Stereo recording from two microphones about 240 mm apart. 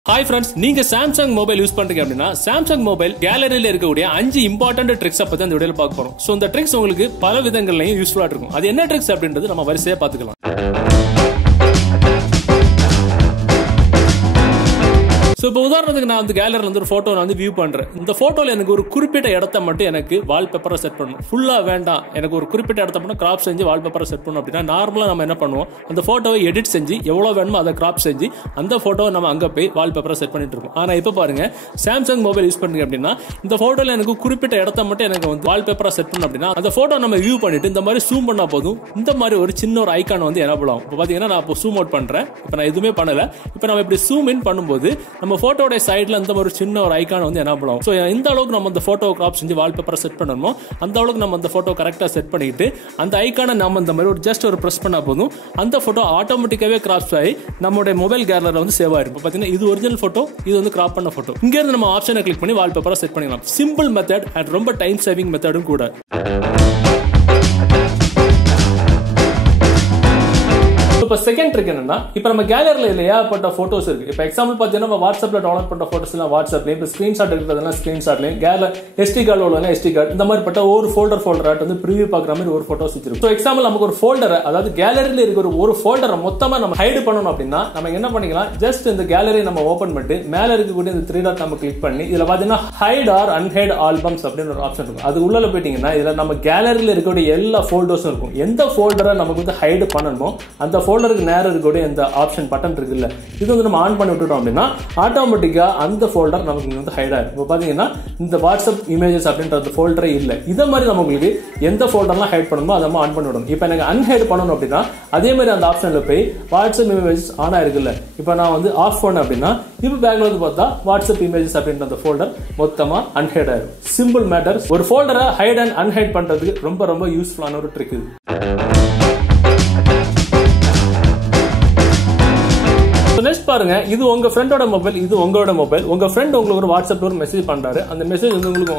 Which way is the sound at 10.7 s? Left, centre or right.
Centre.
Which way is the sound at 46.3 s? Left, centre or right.
Right.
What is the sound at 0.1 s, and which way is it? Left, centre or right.
Speech, right.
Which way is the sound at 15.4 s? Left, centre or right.
Right.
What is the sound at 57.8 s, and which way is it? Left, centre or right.
Speech, right.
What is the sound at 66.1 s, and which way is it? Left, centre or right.
Music, centre.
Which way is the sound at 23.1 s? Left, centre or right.
Right.